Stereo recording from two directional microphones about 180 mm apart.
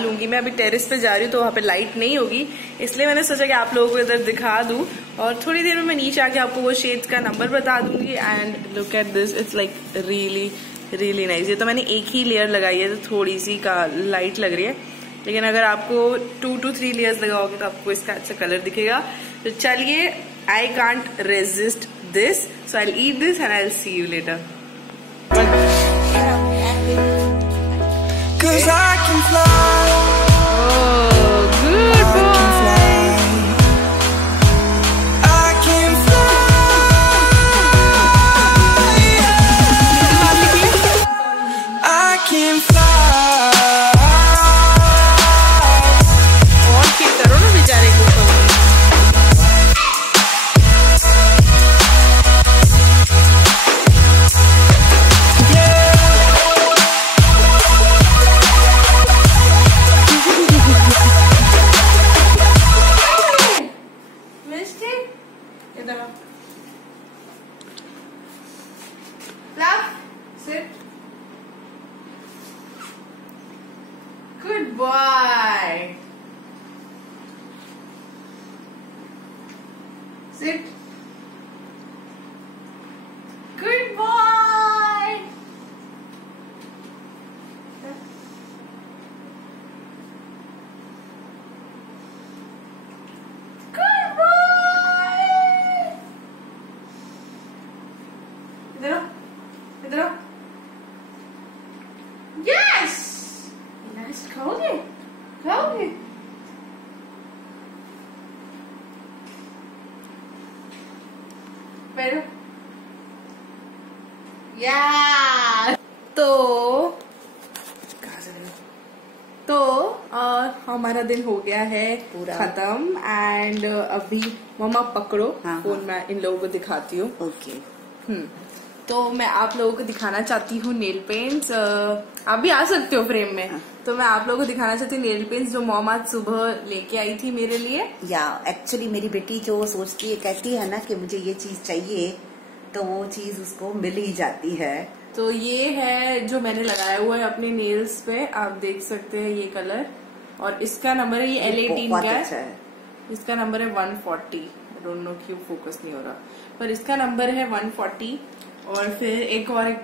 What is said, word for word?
लूंगी। मैं अभी टेरेस पे जा रही हूँ तो वहाँ पे लाइट नहीं होगी, इसलिए मैंने सोचा कि आप लोगों को इधर दिखा दूँ और थोड़ी देर में मैं नीचे आके आपको वो शेड्स का नंबर बता दूंगी। And look at this, it's like really really nice. ये तो मैंने एक ही लेयर लगाई है तो थोड़ी सी का लाइट लग रही है, लेकिन अगर आपको टू टू थ्री लेयर्स लगाओगे तो आपको इसका अच्छा कलर दिखेगा। तो चलिए, I can't resist this, so I will eat this and I will see you later. Cause I can fly. Oh, good boy. I can fly. I can fly. और क्या करो ना बेचारे को कभी। Good boy. Sit. Good boy. Good boy. इधर आओ, इधर आओ। Yes. Nice. खाओगे? खाओगे? बैठो। या तो कहाँ से तो आ, हमारा दिन हो गया है पूरा खत्म। एंड अभी मम्मा पकड़ो फोन, मैं इन लोगों को दिखाती हूँ। ओके हम्म तो मैं आप लोगों को दिखाना चाहती हूँ नेल पेंट्स। आप भी आ सकते हो फ्रेम में। हाँ। तो मैं आप लोगों को दिखाना चाहती हूँ नेल पेंट्स जो मॉम आज सुबह लेके आई थी मेरे लिए। या एक्चुअली मेरी बेटी जो सोचती है, कहती है ना कि मुझे ये चीज चाहिए, तो वो चीज उसको मिल ही जाती है। तो ये है जो मैंने लगाया हुआ है अपने नेल्स पे, आप देख सकते हैं ये कलर, और इसका नंबर है ये एल एटीन का अच्छा है। इसका नंबर है वन फोर्टी। डोंट नो क्यों फोकस नहीं हो रहा, पर इसका नंबर है वन फोर्टी। और फिर एक और एक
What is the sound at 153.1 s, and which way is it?
A woman's voice, 20° right (ahead or behind).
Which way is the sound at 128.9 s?
35° right (ahead or behind).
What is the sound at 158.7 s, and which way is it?
Speech, 35° right (ahead or behind).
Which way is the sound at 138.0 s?
15° left (ahead or behind).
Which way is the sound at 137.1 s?
20° right (ahead or behind).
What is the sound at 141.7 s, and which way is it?
Speech, centre (ahead or behind).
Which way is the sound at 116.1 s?
10° right (ahead or behind).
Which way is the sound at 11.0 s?
10° right (ahead or behind).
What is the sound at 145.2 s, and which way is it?
A woman's voice, 15° right (ahead or behind).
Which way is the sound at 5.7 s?
10° right (ahead or behind).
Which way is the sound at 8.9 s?
30° right (ahead or behind).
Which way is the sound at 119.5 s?
15° right (ahead or behind).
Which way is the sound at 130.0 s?
Centre (ahead or behind).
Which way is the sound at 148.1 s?
15° right (ahead or behind).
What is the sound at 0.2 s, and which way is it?
A woman's voice, 15° right (ahead or behind).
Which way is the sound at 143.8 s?
5° left (ahead or behind).